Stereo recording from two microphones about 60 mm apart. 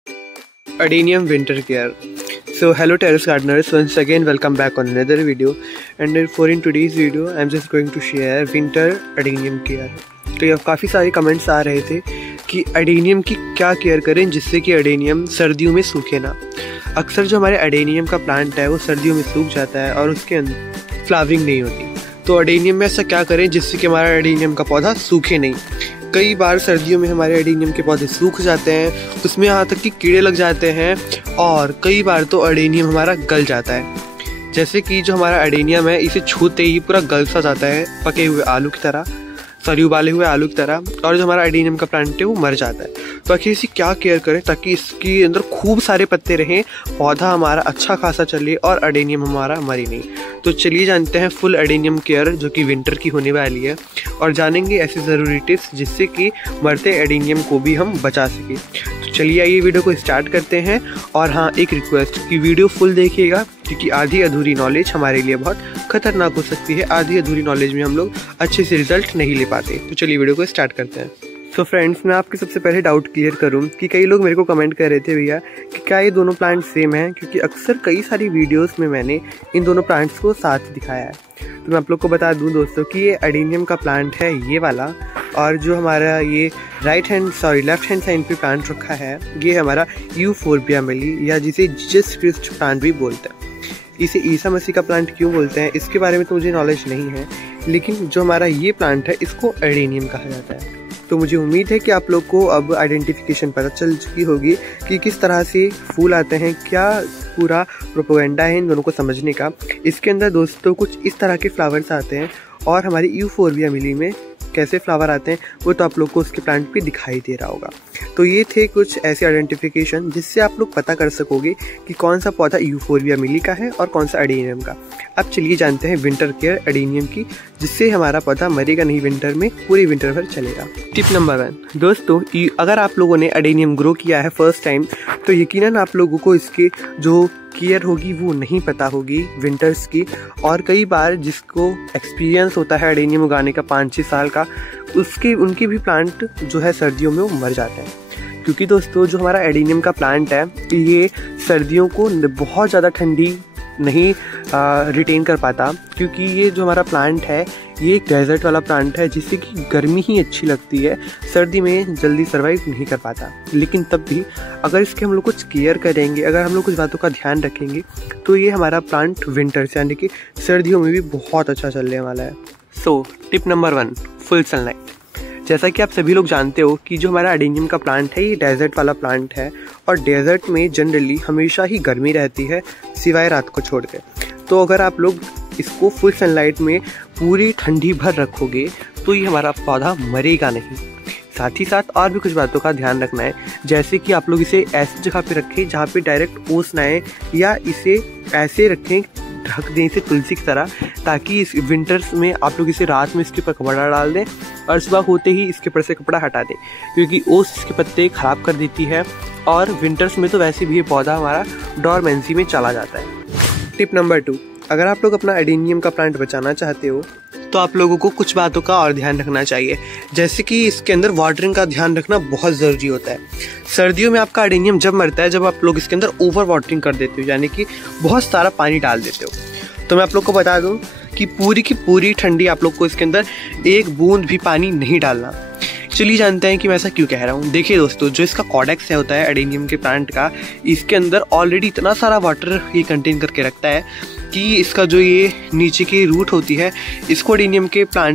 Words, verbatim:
Adenium Winter Care. So hello terrace gardeners, once again welcome back on another video, and for in today's video I'm just going to share winter adenium care. तो ये काफ़ी सारे comments आ रहे थे कि adenium की क्या care करें जिससे कि एडेनियम सर्दियों में सूखे ना। अक्सर जो हमारे एडेनियम का प्लांट है वो सर्दियों में सूख जाता है और उसके अंदर फ्लावरिंग नहीं होती। तो एडेनियम में ऐसा क्या करें जिससे कि हमारा एडेनियम का पौधा सूखे नहीं। कई बार सर्दियों में हमारे एडेनियम के पौधे सूख जाते हैं, उसमें यहाँ तक कि कीड़े लग जाते हैं और कई बार तो एडेनियम हमारा गल जाता है। जैसे कि जो हमारा एडेनियम है इसे छूते ही पूरा गल सा जाता है पके हुए आलू की तरह, सॉरी उबाले हुए आलू की तरह, और जो हमारा एडेनियम का प्लांट है वो मर जाता है। तो आखिर इसकी क्या केयर करें ताकि इसके अंदर खूब सारे पत्ते रहें, पौधा हमारा अच्छा खासा चले और एडेनियम हमारा मरे नहीं। तो चलिए जानते हैं फुल एडेनियम केयर जो कि विंटर की होने वाली है, और जानेंगे ऐसे ज़रूरी टिप्स जिससे कि मरते एडेनियम को भी हम बचा सकें। तो चलिए आइए वीडियो को स्टार्ट करते हैं। और हाँ, एक रिक्वेस्ट कि वीडियो फुल देखिएगा क्योंकि आधी अधूरी नॉलेज हमारे लिए बहुत खतरनाक हो सकती है। आधी अधूरी नॉलेज में हम लोग अच्छे से रिजल्ट नहीं ले पाते। तो चलिए वीडियो को स्टार्ट करते हैं। तो फ्रेंड्स, मैं आपके सबसे पहले डाउट क्लियर करूं कि कई लोग मेरे को कमेंट कर रहे थे भैया कि क्या ये दोनों प्लांट सेम हैं, क्योंकि अक्सर कई सारी वीडियोस में मैंने इन दोनों प्लांट्स को साथ दिखाया है। तो मैं आप लोग को बता दूं दोस्तों कि ये एडेनियम का प्लांट है ये वाला, और जो हमारा ये right hand sorry left hand side पे प्लांट रखा है ये हमारा यूफोर्बिया मिली, या जिसे जीसस क्राइस्ट प्लांट भी बोलते हैं। इसे ईसा मसीह का प्लांट क्यों बोलते हैं इसके बारे में तो मुझे नॉलेज नहीं है, लेकिन जो हमारा ये प्लांट है इसको एडेनियम कहा जाता है। तो मुझे उम्मीद है कि आप लोग को अब आइडेंटिफिकेशन पता चल चुकी होगी कि किस तरह से फूल आते हैं, क्या पूरा प्रोपेगेंडा है इन दोनों को समझने का। इसके अंदर दोस्तों कुछ इस तरह के फ्लावर्स आते हैं, और हमारी यूफोर्बिया मिली में कैसे फ्लावर आते हैं वो तो आप लोग को उसके प्लांट पे दिखाई दे रहा होगा। तो ये थे कुछ ऐसे आइडेंटिफिकेशन जिससे आप लोग पता कर सकोगे कि कौन सा पौधा यूफोर्बिया मिली का है और कौन सा एडेनियम का। अब चलिए जानते हैं विंटर केयर एडेनियम की, जिससे हमारा पौधा मरेगा नहीं विंटर में, पूरी विंटर भर चलेगा। टिप नंबर वन दोस्तों, अगर आप लोगों ने एडेनियम ग्रो किया है फर्स्ट टाइम तो यकीनन आप लोगों को इसके जो केयर होगी वो नहीं पता होगी विंटर्स की। और कई बार जिसको एक्सपीरियंस होता है एडेनियम उगाने का पाँच छः साल का, उसके उनके भी प्लांट जो है सर्दियों में वो मर जाते हैं। क्योंकि दोस्तों जो हमारा एडेनियम का प्लांट है ये सर्दियों को बहुत ज़्यादा ठंडी नहीं रिटेन कर पाता, क्योंकि ये जो हमारा प्लांट है ये एक डेजर्ट वाला प्लांट है जिससे कि गर्मी ही अच्छी लगती है, सर्दी में जल्दी सर्वाइव नहीं कर पाता। लेकिन तब भी अगर इसके हम लोग कुछ केयर करेंगे, अगर हम लोग कुछ बातों का ध्यान रखेंगे तो ये हमारा प्लांट विंटर से यानी कि सर्दियों में भी बहुत अच्छा चलने वाला है। So tip number one, full sunlight. जैसा कि आप सभी लोग जानते हो कि जो हमारा एडेनियम का प्लांट है ये डेजर्ट वाला प्लांट है, और डेजर्ट में जनरली हमेशा ही गर्मी रहती है सिवाय रात को छोड़ के। तो अगर आप लोग इसको फुल सनलाइट में पूरी ठंडी भर रखोगे तो ये हमारा पौधा मरेगा नहीं। साथ ही साथ और भी कुछ बातों का ध्यान रखना है, जैसे कि आप लोग इसे ऐसी जगह पे रखें जहाँ पे डायरेक्ट ओस ना आए, या इसे ऐसे रखें ढक दें इसे तुलसी की तरह, ताकि इस विंटर्स में आप लोग इसे रात में इसके ऊपर कपड़ा डाल दें और सुबह होते ही इसके ऊपर से कपड़ा हटा दें, क्योंकि ओस इसके पत्ते ख़राब कर देती है और विंटर्स में तो वैसे भी ये पौधा हमारा डॉर्मेंसी में चला जाता है। टिप नंबर टू, अगर आप लोग अपना एडेनियम का प्लांट बचाना चाहते हो तो आप लोगों को कुछ बातों का और ध्यान रखना चाहिए, जैसे कि इसके अंदर वाटरिंग का ध्यान रखना बहुत ज़रूरी होता है। सर्दियों में आपका एडेनियम जब मरता है जब आप लोग इसके अंदर ओवर वाटरिंग कर देते हो, यानी कि बहुत सारा पानी डाल देते हो। तो मैं आप लोग को बता दूं कि पूरी की पूरी ठंडी आप लोग को इसके अंदर एक बूंद भी पानी नहीं डालना। चलिए जानते हैं कि मैं ऐसा क्यों कह रहा हूँ। देखिए दोस्तों, जो इसका कॉडेक्स है होता है एडेनियम के प्लांट का, इसके अंदर ऑलरेडी इतना सारा वाटर ये कंटेन करके रखता है कि इसका जो ये नीचे की रूट होती है इसको एडेनियम के प्लांट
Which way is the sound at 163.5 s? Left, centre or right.
Left.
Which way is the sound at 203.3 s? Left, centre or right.
Left.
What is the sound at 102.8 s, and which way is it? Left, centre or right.
Speech, left.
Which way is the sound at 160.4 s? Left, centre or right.
Left.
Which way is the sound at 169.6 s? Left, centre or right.
Left.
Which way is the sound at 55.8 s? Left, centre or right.
Left.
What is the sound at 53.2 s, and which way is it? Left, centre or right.
Speech, centre.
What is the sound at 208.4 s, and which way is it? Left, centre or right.
Speech, left.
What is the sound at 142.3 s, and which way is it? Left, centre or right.
Speech, left.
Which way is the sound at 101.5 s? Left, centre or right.
Left.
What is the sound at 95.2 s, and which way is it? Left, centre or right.
Speech, left.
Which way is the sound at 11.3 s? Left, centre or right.
Left.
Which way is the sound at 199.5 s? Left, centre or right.
Left.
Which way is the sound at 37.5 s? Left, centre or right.
Centre.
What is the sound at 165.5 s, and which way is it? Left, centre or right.
Speech, left.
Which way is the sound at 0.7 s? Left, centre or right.
Centre.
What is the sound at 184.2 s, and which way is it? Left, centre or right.
Music, left.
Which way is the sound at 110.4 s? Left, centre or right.
Left.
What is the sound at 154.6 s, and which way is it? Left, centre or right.
Speech, left.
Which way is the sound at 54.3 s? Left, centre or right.
Centre.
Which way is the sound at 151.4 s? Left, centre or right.
Left.